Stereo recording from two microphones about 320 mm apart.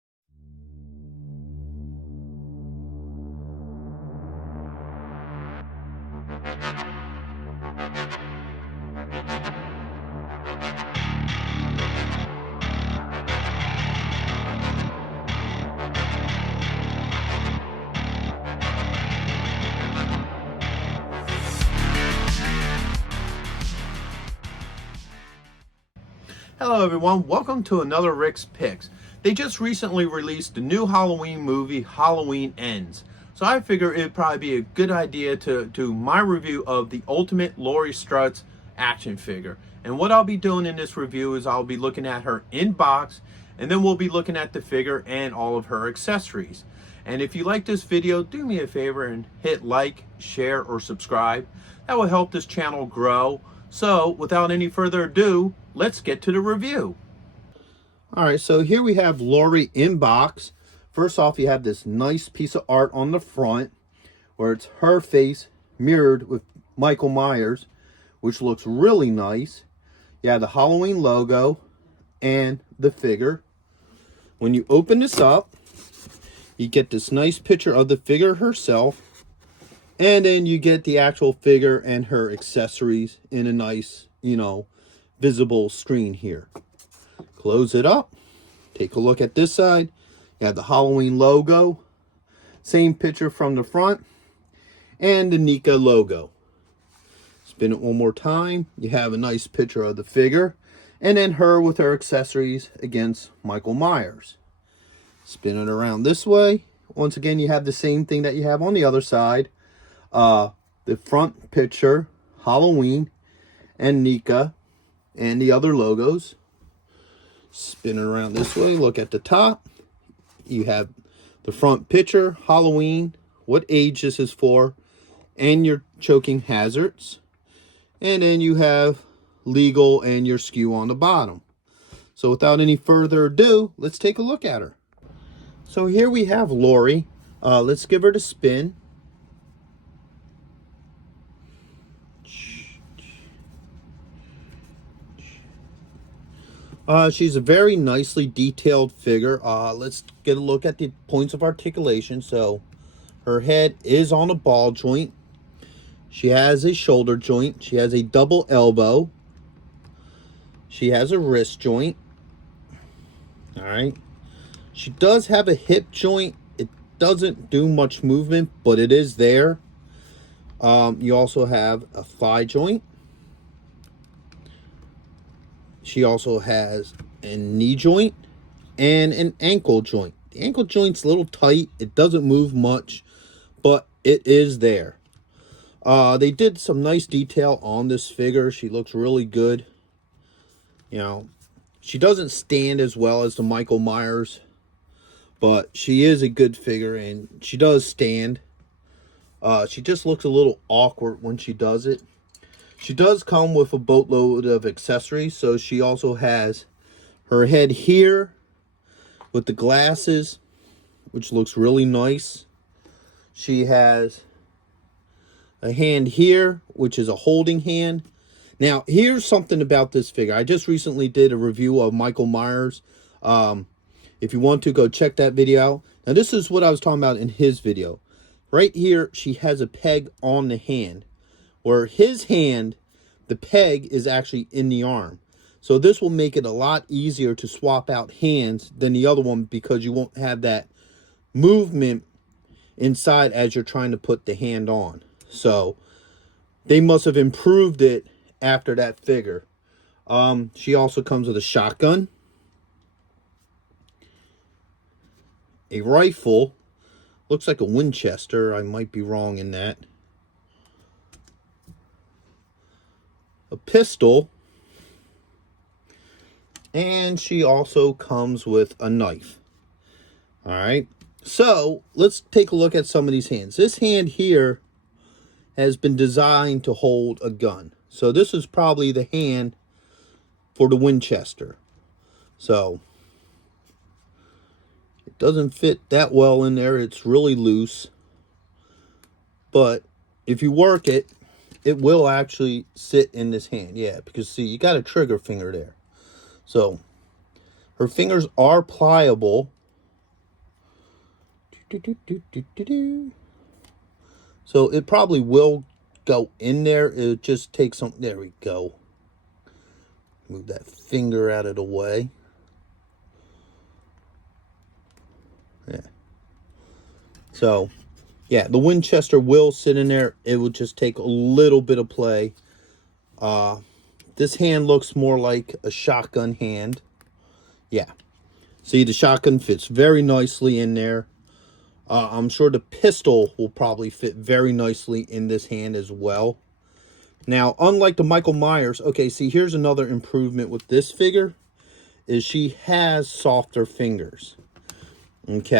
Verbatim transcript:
Hello everyone, welcome to another Rick's Picks. They just recently released the new Halloween movie, Halloween Ends. So I figure it'd probably be a good idea to do my review of the Ultimate Laurie Strutz action figure. And what I'll be doing in this review is I'll be looking at her in box, and then we'll be looking at the figure and all of her accessories. And if you like this video, do me a favor and hit like, share, or subscribe. That will help this channel grow. So without any further ado, let's get to the review. All right, so here we have Laurie in box. First off, you have this nice piece of art on the front where it's her face mirrored with Michael Myers, which looks really nice. You have the Halloween logo and the figure. When you open this up, you get this nice picture of the figure herself. And then you get the actual figure and her accessories in a nice, you know, visible screen here. Close it up. Take a look at this side. You have the Halloween logo. Same picture from the front. And the Nika logo. Spin it one more time. You have a nice picture of the figure. And then her with her accessories against Michael Myers. Spin it around this way. Once again, you have the same thing that you have on the other side. Uh, the front picture, Halloween, and Nika, and the other logos. Spin it around this way. Look at the top. You have the front picture, Halloween, what age this is for, and your choking hazards. And then you have legal and your S K U on the bottom. So without any further ado, let's take a look at her. So here we have Laurie. Uh, let's give her the spin. Uh, she's a very nicely detailed figure. Uh, let's get a look at the points of articulation. So her head is on a ball joint. She has a shoulder joint. She has a double elbow. She has a wrist joint. All right. She does have a hip joint. It doesn't do much movement, but it is there. Um, you also have a thigh joint. She also has a knee joint and an ankle joint. The ankle joint's a little tight. It doesn't move much, but it is there. Uh, they did some nice detail on this figure. She looks really good. You know, she doesn't stand as well as the Michael Myers, but she is a good figure, and she does stand. Uh, she just looks a little awkward when she does it. She does come with a boatload of accessories, so she also has her head here with the glasses, which looks really nice. She has a hand here, which is a holding hand. Now, here's something about this figure. I just recently did a review of Michael Myers. Um, if you want to, go check that video out. Now, this is what I was talking about in his video. Right here, she has a peg on the hand, where his hand, the peg is actually in the arm. So this will make it a lot easier to swap out hands than the other one, because you won't have that movement inside as you're trying to put the hand on. So they must have improved it after that figure. Um, she also comes with a shotgun, a rifle, looks like a Winchester, I might be wrong in that, a pistol, and she also comes with a knife. All right, so let's take a look at some of these hands. This hand here has been designed to hold a gun. So this is probably the hand for the Winchester. So it doesn't fit that well in there. It's really loose. But if you work it, it will actually sit in this hand. Yeah, because see, you got a trigger finger there. So her fingers are pliable. So it probably will go in there. It just takes some. There we go. Move that finger out of the way. Yeah. So, yeah, the Winchester will sit in there. It will just take a little bit of play. Uh, this hand looks more like a shotgun hand. Yeah. See, the shotgun fits very nicely in there. Uh, I'm sure the pistol will probably fit very nicely in this hand as well. Now, unlike the Michael Myers, okay, see, here's another improvement with this figure, is she has softer fingers. Okay.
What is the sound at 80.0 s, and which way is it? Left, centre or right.
Speech, centre.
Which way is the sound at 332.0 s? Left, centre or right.
Centre.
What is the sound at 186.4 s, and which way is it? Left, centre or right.
Speech, centre.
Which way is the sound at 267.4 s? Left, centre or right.
Right.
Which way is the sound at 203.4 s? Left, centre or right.
Right.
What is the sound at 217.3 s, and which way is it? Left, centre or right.
Speech, centre.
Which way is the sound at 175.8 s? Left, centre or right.
Centre.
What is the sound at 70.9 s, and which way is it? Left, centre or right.
Speech, centre.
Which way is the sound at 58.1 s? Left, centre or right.
Centre.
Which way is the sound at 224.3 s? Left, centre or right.
Centre.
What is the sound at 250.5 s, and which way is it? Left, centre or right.
Speech, right.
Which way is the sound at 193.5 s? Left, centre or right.
Centre.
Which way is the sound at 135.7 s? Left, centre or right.
Right.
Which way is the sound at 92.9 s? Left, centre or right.
Centre.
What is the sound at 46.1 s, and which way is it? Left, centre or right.
Speech, centre.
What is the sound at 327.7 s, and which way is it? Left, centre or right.
Speech, centre.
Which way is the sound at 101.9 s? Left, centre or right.
Centre.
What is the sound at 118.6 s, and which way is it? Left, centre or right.
Speech, centre.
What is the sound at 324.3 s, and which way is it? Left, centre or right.
Speech, centre.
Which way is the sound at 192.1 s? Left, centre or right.
Right.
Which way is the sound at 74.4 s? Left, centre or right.
Right.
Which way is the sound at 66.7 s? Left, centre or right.
Centre.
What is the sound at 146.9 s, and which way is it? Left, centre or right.
Speech, centre.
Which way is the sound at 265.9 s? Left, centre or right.
Right.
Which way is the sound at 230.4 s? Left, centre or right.
Centre.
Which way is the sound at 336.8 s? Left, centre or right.
Centre.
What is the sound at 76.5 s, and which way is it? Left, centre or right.
Speech, centre.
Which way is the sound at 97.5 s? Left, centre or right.
Centre.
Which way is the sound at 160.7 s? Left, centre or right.
Centre.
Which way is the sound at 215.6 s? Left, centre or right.
Centre.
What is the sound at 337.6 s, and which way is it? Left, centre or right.
Speech, centre.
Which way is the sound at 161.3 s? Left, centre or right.
Centre.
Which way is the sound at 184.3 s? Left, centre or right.
Centre.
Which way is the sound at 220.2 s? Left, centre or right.
Centre.